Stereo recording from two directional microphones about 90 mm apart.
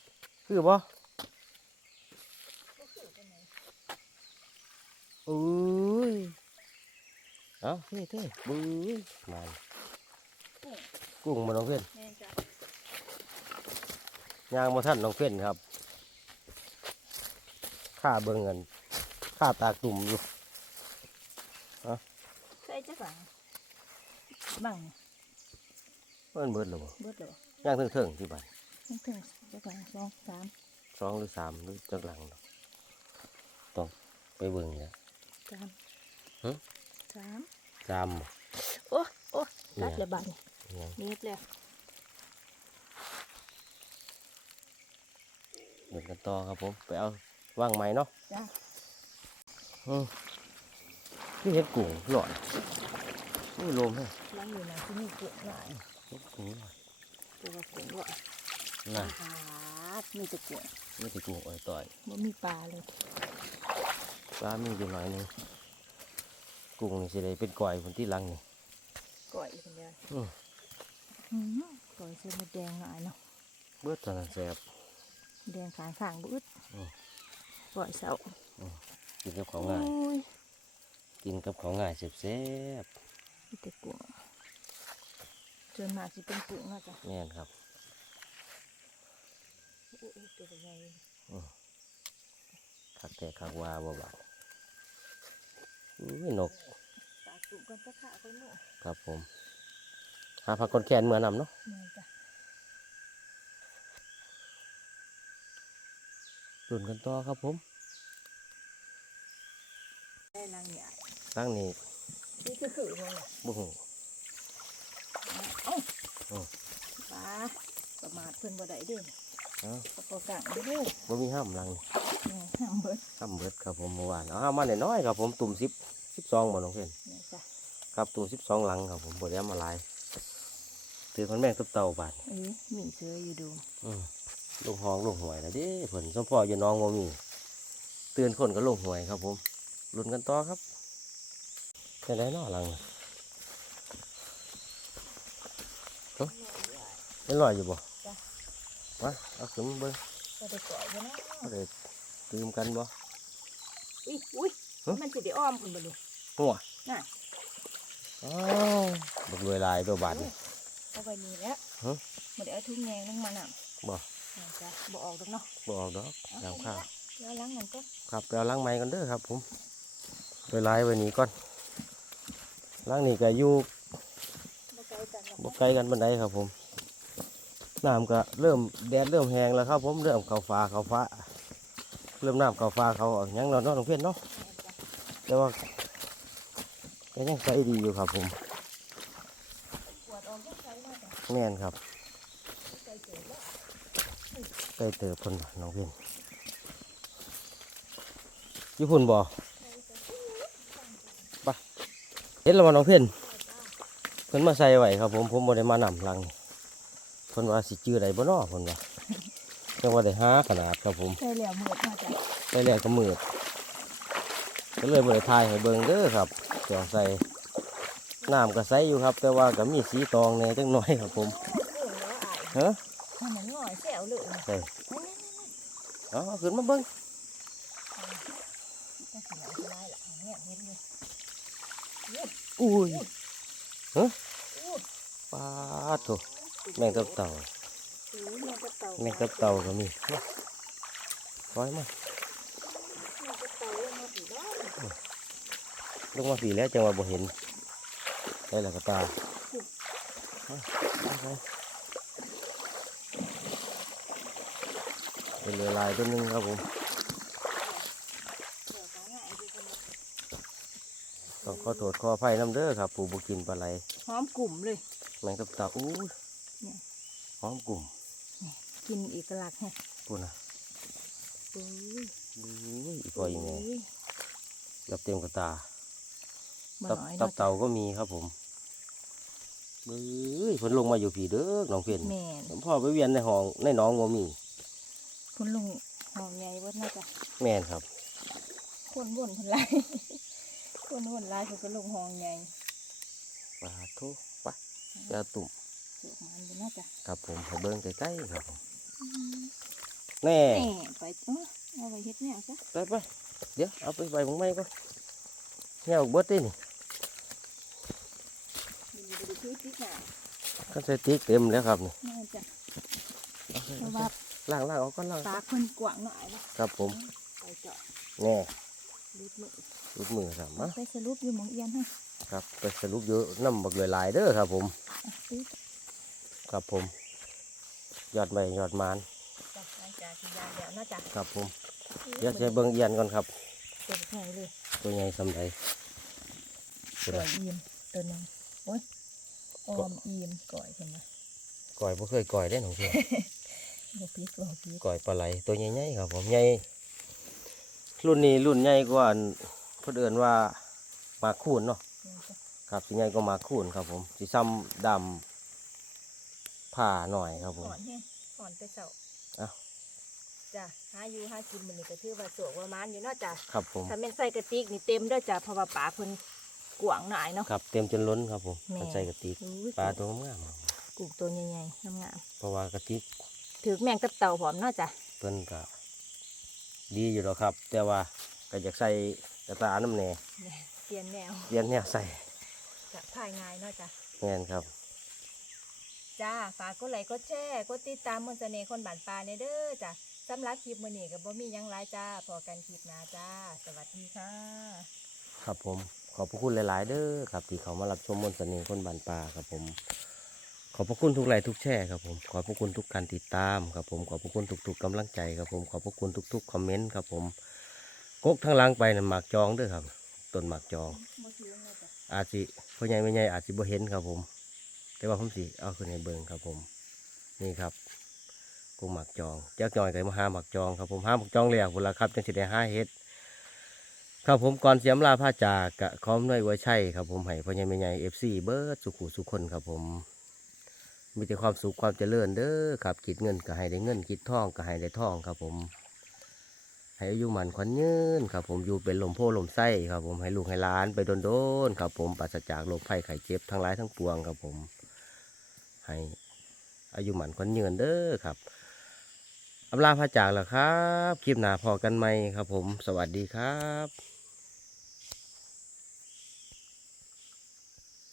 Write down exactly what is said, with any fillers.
คือบ่อุ้ยเอาเท่เท่บุ้ยมากุ้งมาน้องเพื่อนยางมาท่านน้องเพื่อนครับข้าเบิ่งเงินข้าตาตุ่มอยู่ฮะใช่จ้ะฝั่งบังเบิ้ลเบิ้ลหรอเบิ้ลหรอย่างถึงถึงที่บ้านถึงถึงจ้ะฝั่งสองสามสองหรือสามหรือจักหลังต้องไปเบิ่งเนี่ยสามฮะสามสามโอ้โอ้ตัดเลยบ้านเน็บเลยเดินกันต่อครับผมไปเอาว่างไม้เนาะจ้ะอืมนี่เห็ดกุ้งหลอดนี่ลมเลยล้างอยู่นะที่นี่กุ้งหลอดเห็ดกุ้งหลอดตัวกุ้งหลอดน่ะมีแต่กุ้งมีแต่กุ้งอ่อยต่อยมันมีปลาเลยปลามีอยู่หน่อยนึงกุ้งนี่สิได้เป็นก่อยคนที่ลังนี่ก่อยคนเดียวอืมก่อยเส้นแดงหน่อยเนาะเบิดตอนนั้นแซ่บแดงขางขางบึ้ดก่อยเสากินกับของง่ายกินกับของง่ายเสียบๆมีแต่กุ้งจนมาสิเป็นกุ้งนะจ๊ะแม่นครับโอ้ยตัวใหญ่ขักแต่ขักว่าบ่บ่าวอุ้ยนกตาตุ่มกันตะขาไปหมดครับผมหาผักกดแขนเหมือนนำเนาะดุนกันต่อครับผมได้ลังใหญ่ลังนี้นี่คือคือบ่บุ้งเอ้าปลาประมาทเพิ่นบ่ได้เด้อปลากระเด้อบ่มีห้ามลังห้ามเบิดห้ามเบิดครับผมเมื่อวานเอาห้ามมาหน่อยครับผมตุ่มสิบสิบสองบ่น้องเพิ่นครับตุ่มสิบสองลังครับผมบ่ได้มาลายถือคนแม่งตุ๊บเต่าบาดเอ้ยมีเสืออยู่ดูอือลงห้องลงหวยนะดิผลสมพออยู่น้องโมมีเตือนคนก็ลงหวยครับผมลุ้นกันต่อครับแค่ไหนนอหลังไม่ลอยอยู่บ่วะเอาขึ้นเบิ้งก็ได้ก่อยใช่ไหมก็ได้ตื่มกันบ่อุ้ยอุ้ยมันจะได้อ้อมกันบ่ลูกหัวน่ะอ๋อบักรวยลายตัวบาดนี่เอาไปนี่แล้วมันได้เอาทุ่งแงงนั่งมันอ่ะบ่จะบ่ออกดอกเนาะบ่ออกดอกยาวข้าวแล้วล้างมันก็ครับแล้วล้างไม้กันเด้อครับผมไปไล่ไว้นี้ก่อนล้างนี่ก็อยู่บ่ไกลกันบันไดครับผมน้ำก็เริ่มแดดเริ่มแห้งแล้วครับผมเริ่มเข่าฟ้าเข่าฟ้าเริ่มน้ำเข่าฟ้าเขายังนอนนอนลงเพี้ยนเนาะแต่ว่าก็ยังใสดีอยู่ครับผมแน่นครับใส่เติบพ่นน้องเพี้ยนญี่ปุ่นบ่ปะเห็นแล้วน้องเพี้ยนเพิ่นมาใส่ไว้ครับผมผมบ่ได้มานำลังเพิ่นว่าสิจื้อใดบ่น้อเพิ่นว่าจังว่าได้หาขนาดครับผมใส่แล้วมืดมาจ้ะใส่แล้วก็มืดก็เลยบ่ได้ถ่ายให้เบิ่งเด้อครับเสียงใส่น้ำก็ใสอยู่ครับแต่ว่าก็มีสีตองแน่จังน้อยครับผมฮะมันง่อยแซวเลยใช่เอาขึ้นมาเบิ่งอุ้ยฮะปลาถูกแมงกับเต่า แมงกับเต่าแมงกับเต่าก็มีมาร้อยมาลงมาสีแล้วจังหวะบ่เห็นได้แล้วก็ตาเป็นลายตัวนึงครับผมต้องขอโทษขออภัยน้ำเด้อครับปู่บุกินปลาไหลหอมกลุ่มเลยแมงกับเต่าอู้หอมกลุ่มกินอีกลักไงปูนะอุ้ยอุ้ยอีกอยยังไงแบบเต็มกระตาตับเต่าก็มีครับผมเฮ้ยฝนลงมาอยู่ผีเด้อน้องเพียนผมพ่อไปเวียนในห้องในน้องว่ามีฝนลงห้องใหญ่วัดน่าจะแม่นครับคนบ่นคนไรคนบ่นไรเขาก็ลงห้องใหญ่ปลาทุกปลาปลาตุ่มมันน่าจะครับผมขอเบิ้งใกล้ๆครับแน่ไปเอาไปเฮ็ดเนี่ยจ้ะไปไปเดี๋ยวเอาไปใบของไม้ก่อนแง่เบิดได้นี่ก็ใส่ติ๊กเต็มแล้วครับนี่ล่างล่างเอาก้อนล่างตาคนกว้างหน่อยนะครับผมแง่รูดมือรูดมือครับมาไปสรุปอยู่หมองเอียนฮะครับไปสรุปอยู่น้ำบักเลยลายเด้อครับผมครับผมยอดใบยอดมานครับผมเดี๋ยวจะเบิ้งเอียนก่อนครับตัวใหญ่เลยตัวใหญ่สำไรก่อยอิ่มตัวนึงโอ้ยออมอิ่มก่อยเห็นไหมก่อยบ่เคยก่อยได้หนูเพื่อนบ่พีกบ่พีกก่อยปลาไหลตัวใหญ่ๆครับผมใหญ่รุ่นนี้รุ่นใหญ่กว่าเพื่อเดินว่ามาคูนเนาะครับสิใหญ่ก็มาคูนครับผมสีซ้ำดำผ่าหน่อยครับผมอ่อนไปเสาอ้าวจ้ะหาอยู่หากินมันนี่ก็ถือว่าโศกว่ามันอยู่เนาะจ้ะครับผมถ้าเป็นใส่กระติกนี่เต็มด้วยจ้ะเพราะว่าปลาคนกวางหน่อยเนาะครับเต็มจนล้นครับผมใส่กระติกปลาตัวงามๆกุ้งตัวใหญ่ๆงามๆเพราะว่ากระติกถือแมงกับเต่าหอมเนาะจ้ะเพิ่นก็ดีอยู่หรอกครับแต่ว่าก็อยากใส่กระตาน้ำแหน่เปลี่ยนแนวเปลี่ยนแนวใส่จะพายง่ายเนาะจ้ะแม่นครับจ้าฝากกดไลค์กดแชร์กดติดตามมนต์เสน่ห์คนบ้านปลาเด้อจ้ะสำหรับคลิปมื้อนี้ก็บ่มีหยังหลายจ้าพอกันคลิปหน้าจ้าสวัสดีค่ะครับผมขอบพระคุณหลายๆเด้อครับที่เขามารับชมมนต์เสน่ห์คนบ้านปลาครับผมขอบพระคุณทุกไลค์ทุกแชร์ครับผมขอบพระคุณทุกการติดตามครับผมขอบพระคุณทุกๆกำลังใจครับผมขอบพระคุณทุกๆคอมเมนต์ครับผมกกทั้งหลังไปน่ะหมากจองเด้อครับต้นหมากจองอาจสิพ่อใหญ่แม่ใหญ่อาจสิบ่เห็นครับผมแต่ว่าผมสิเอาขึ้นในเบิงครับผมนี่ครับกุ้งหมักจองเจ้าจอยไก่มาหาหมักจองครับผมหาหมักจองเลยอ่ะเวลาครับจังสิได้ห้าเฮ็ดครับผมก่อนเสียมลาผ้าจากกะค้อมด้วยไว้ใช่ครับผมให้พ่อใหญ่แม่ใหญ่เอฟซีเบิร์ดสุขุสุขคนครับผมมีแต่ความสุขความเจริญเด้อครับคิดเงินก็ให้ได้เงินคิดทองก็ให้ได้ทองครับผมให้อายุมันขวัญยืนครับผมอยู่เป็นลมโพลมไส้ครับผมให้ลูกให้หลานไปโดนๆครับผมปราศจากโรคภัยไข้เจ็บทั้งหลายทั้งปวงครับผมให้อายุหมันคนยืนเด้อครับอำลาพระจากแล้วครับคลิปหน้าพอกันไหมครับผมสวัสดีครับ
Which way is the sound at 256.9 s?
40° right (ahead or behind).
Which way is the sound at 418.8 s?
15° left (ahead or behind).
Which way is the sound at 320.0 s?
35° right (ahead or behind).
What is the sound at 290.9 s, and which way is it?
Speech, 85° right.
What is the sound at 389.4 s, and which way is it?
Speech, centre (ahead or behind).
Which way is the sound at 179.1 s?
45° right (ahead or behind).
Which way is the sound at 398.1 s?
20° right (ahead or behind).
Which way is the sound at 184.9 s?
50° right (ahead or behind).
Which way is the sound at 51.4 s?
25° right (ahead or behind).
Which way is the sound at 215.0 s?
90° right.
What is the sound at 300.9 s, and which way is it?
Speech, 70° right (ahead or behind).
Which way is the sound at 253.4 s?
70° left (ahead or behind).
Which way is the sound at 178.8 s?
65° right (ahead or behind).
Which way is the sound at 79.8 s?
50° left (ahead or behind).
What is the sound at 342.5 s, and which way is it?
Speech, 5° left (ahead or behind).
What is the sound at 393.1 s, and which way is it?
Sizzle, centre (ahead or behind).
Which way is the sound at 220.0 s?
25° right (ahead or behind).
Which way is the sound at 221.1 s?
45° right (ahead or behind).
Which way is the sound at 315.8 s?
70° right (ahead or behind).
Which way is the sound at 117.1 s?
25° right (ahead or behind).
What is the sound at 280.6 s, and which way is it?
Speech, 5° right (ahead or behind).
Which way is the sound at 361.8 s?
20° right (ahead or behind).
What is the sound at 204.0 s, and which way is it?
Speech, 15° right (ahead or behind).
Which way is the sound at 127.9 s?
15° right (ahead or behind).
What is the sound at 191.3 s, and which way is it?
Speech, 35° right (ahead or behind).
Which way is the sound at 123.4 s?
40° right (ahead or behind).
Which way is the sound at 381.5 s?
15° right (ahead or behind).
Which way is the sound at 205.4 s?
40° right (ahead or behind).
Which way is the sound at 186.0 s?
35° right (ahead or behind).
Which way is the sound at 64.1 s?
5° right (ahead or behind).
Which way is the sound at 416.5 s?
10° right (ahead or behind).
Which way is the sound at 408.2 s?
20° left (ahead or behind).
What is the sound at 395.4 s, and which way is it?
Speech, 30° right (ahead or behind).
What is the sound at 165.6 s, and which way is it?
Cricket, 15° left (ahead or behind).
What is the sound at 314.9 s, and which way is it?
Speech, 25° right (ahead or behind).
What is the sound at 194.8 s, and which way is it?
Speech, 30° right (ahead or behind).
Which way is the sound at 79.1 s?
5° right (ahead or behind).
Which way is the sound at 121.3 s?
25° right (ahead or behind).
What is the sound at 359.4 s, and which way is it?
Speech, 35° right (ahead or behind).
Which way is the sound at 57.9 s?
5° right (ahead or behind).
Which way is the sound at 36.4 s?
10° right (ahead or behind).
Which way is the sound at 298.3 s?
20° left (ahead or behind).